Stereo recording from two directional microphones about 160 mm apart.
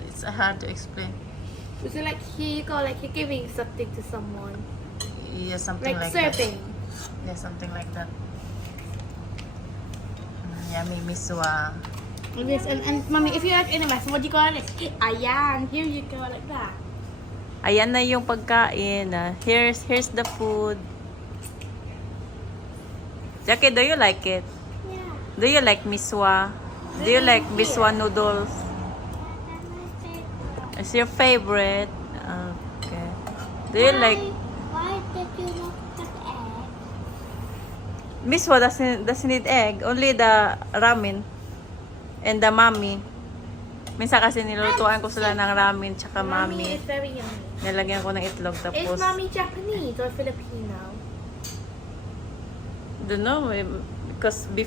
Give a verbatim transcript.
It's hard to explain. Is it like he go like he giving something to someone? Yeah, something like, like serving. That. Yeah, something like that. Yummy miswa. Yes, and, and mommy, if you have any mess, what do you call it? Ayan, here you go like that. Ayan na yung pagkain. Uh, here's here's the food. Jackie, do you like it? Yeah. Do you like miswa? Do you like miswa noodles? It's your favorite. Okay. Do you why, like? Why did you not put egg? Miswa doesn't doesn't need egg. Only the ramen and the mami. Minsan kasi nilutuan ko sila ng ramen tsaka mami. Mami is very yummy. Nilagyan ko ng itlog tapos. Is mommy Japanese or Filipino? Don't know because before.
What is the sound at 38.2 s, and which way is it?
A woman's voice, 15° left (ahead or behind).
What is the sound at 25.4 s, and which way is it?
A woman's voice, 20° left (ahead or behind).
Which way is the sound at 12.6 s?
55° left (ahead or behind).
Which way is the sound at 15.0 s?
25° left (ahead or behind).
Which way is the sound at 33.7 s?
20° left (ahead or behind).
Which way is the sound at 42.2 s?
20° left (ahead or behind).